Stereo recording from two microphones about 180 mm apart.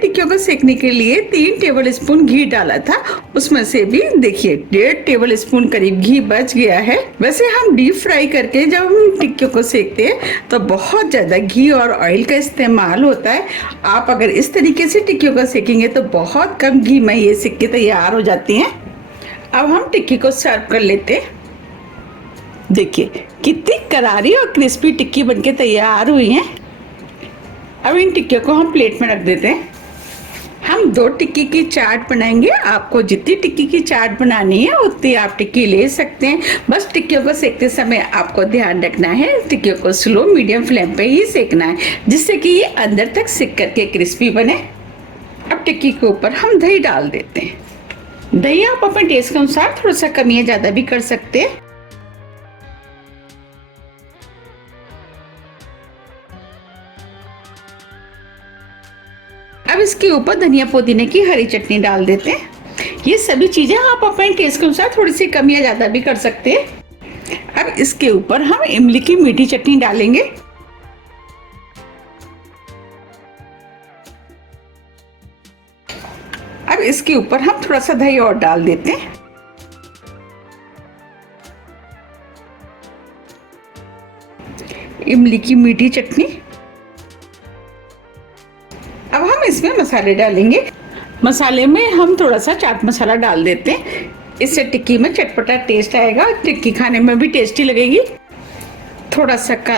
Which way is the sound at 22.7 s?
40° right (ahead or behind).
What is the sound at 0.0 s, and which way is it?
A woman's voice, 60° right (ahead or behind).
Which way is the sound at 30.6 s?
50° right (ahead or behind).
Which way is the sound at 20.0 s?
50° right (ahead or behind).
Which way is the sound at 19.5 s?
50° right (ahead or behind).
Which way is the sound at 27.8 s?
40° right (ahead or behind).